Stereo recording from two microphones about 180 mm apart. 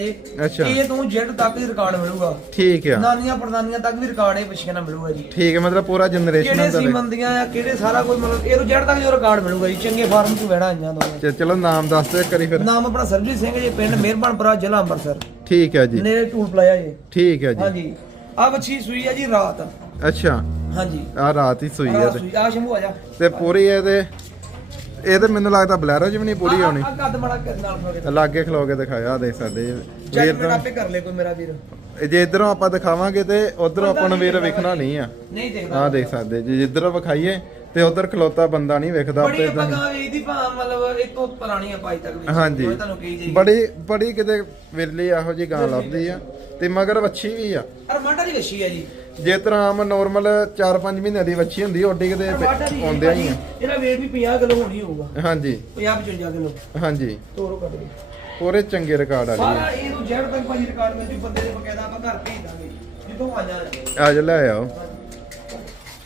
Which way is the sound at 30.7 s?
65° right (ahead or behind).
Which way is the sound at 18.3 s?
55° right (ahead or behind).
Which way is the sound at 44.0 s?
10° right (ahead or behind).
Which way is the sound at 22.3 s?
90° right.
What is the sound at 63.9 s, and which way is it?
A man's voice, 5° right (ahead or behind).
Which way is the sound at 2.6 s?
10° right (ahead or behind).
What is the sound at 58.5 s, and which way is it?
Speech, 5° right (ahead or behind).